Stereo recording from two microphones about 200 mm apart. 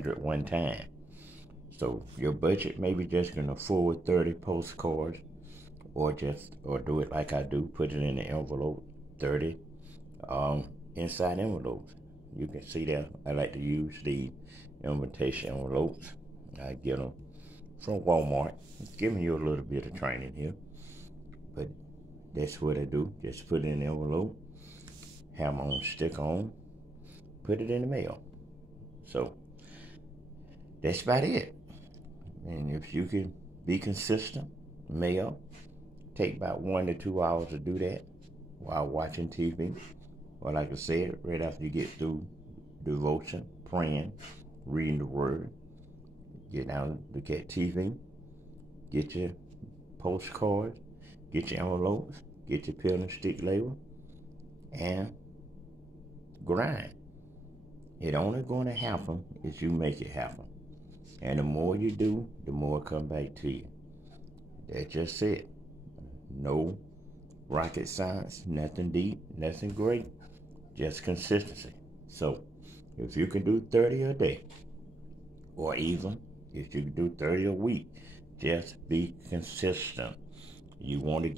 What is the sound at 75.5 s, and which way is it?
Speech, 15° right (ahead or behind).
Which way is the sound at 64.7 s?
10° right (ahead or behind).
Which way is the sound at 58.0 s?
10° right (ahead or behind).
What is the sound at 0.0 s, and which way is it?
Speech, 5° right (ahead or behind).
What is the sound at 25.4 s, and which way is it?
Speech, 10° right (ahead or behind).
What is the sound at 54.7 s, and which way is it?
Speech, 15° right (ahead or behind).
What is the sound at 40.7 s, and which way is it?
Speech, 15° right (ahead or behind).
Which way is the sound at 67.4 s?
15° right (ahead or behind).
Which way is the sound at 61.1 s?
15° right (ahead or behind).